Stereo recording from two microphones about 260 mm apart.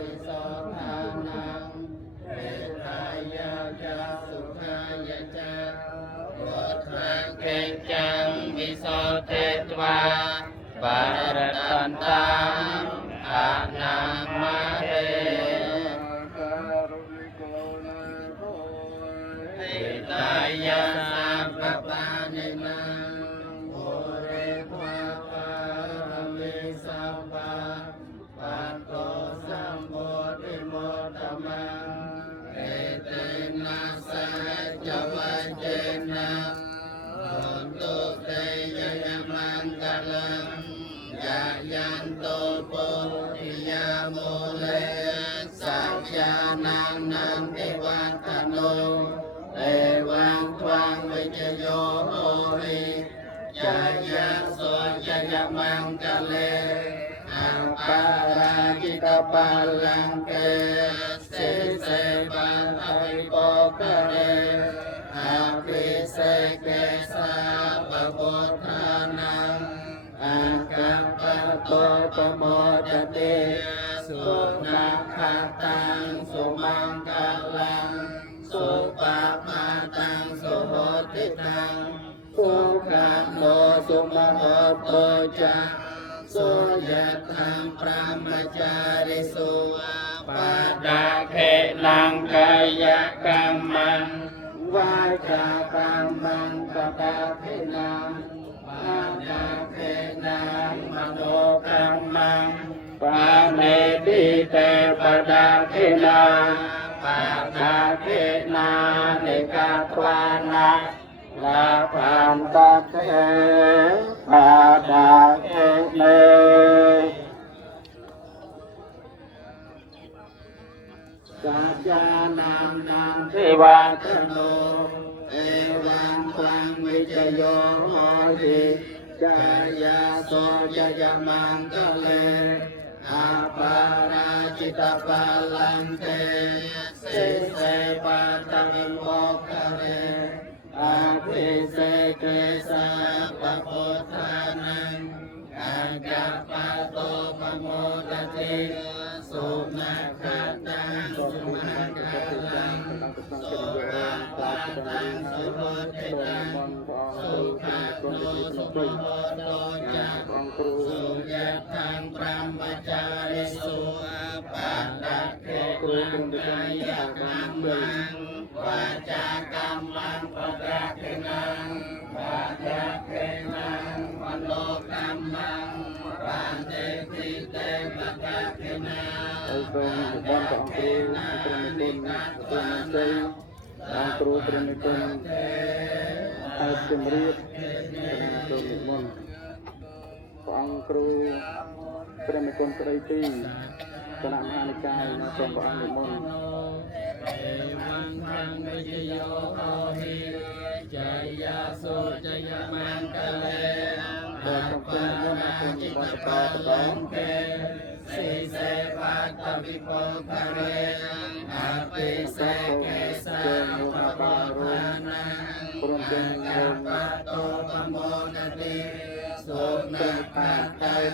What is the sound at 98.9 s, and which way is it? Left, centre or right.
Music, centre.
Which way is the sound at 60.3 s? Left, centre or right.
Centre.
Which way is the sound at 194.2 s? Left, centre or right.
Centre.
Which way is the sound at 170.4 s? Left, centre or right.
Centre.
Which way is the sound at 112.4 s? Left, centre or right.
Centre.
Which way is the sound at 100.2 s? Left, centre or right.
Centre.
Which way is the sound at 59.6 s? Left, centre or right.
Left.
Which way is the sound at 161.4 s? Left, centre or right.
Centre.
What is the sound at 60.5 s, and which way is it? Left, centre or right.
Mantra, left.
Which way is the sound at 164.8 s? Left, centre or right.
Centre.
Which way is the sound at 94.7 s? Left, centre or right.
Centre.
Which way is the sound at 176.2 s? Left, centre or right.
Centre.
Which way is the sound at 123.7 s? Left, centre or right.
Centre.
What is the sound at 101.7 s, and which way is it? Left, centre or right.
Mantra, centre.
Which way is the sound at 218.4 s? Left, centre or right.
Centre.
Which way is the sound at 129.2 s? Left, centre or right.
Left.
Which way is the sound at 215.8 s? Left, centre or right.
Left.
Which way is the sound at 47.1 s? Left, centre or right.
Centre.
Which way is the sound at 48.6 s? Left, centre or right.
Left.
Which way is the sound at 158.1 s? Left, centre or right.
Centre.